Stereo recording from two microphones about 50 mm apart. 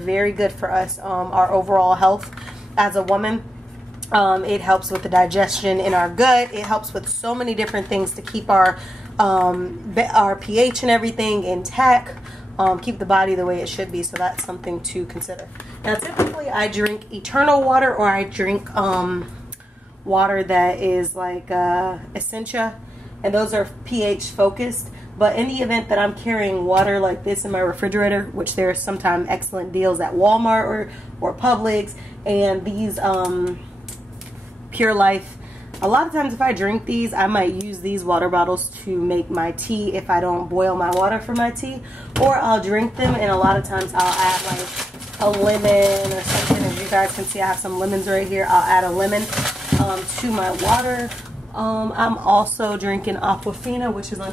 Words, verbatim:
Very good for us, um, our overall health as a woman. Um, it helps with the digestion in our gut. It helps with so many different things to keep our um, our pH and everything intact. Um, keep the body the way it should be. So that's something to consider. Now, typically I drink Eternal water, or I drink um, water that is like uh, Essentia, and those are pH focused. But in the event that I'm carrying water like this in my refrigerator, which there are sometimes excellent deals at Walmart or, or Publix, and these um, Pure Life, a lot of times if I drink these, I might use these water bottles to make my tea if I don't boil my water for my tea. Or I'll drink them, and a lot of times I'll add like a lemon or something. As you guys can see, I have some lemons right here. I'll add a lemon um, to my water. Um, I'm also drinking Aquafina, which is like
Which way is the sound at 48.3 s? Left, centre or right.
Centre.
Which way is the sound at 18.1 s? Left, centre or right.
Centre.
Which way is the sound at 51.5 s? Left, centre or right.
Right.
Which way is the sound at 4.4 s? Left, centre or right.
Centre.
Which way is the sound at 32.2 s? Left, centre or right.
Right.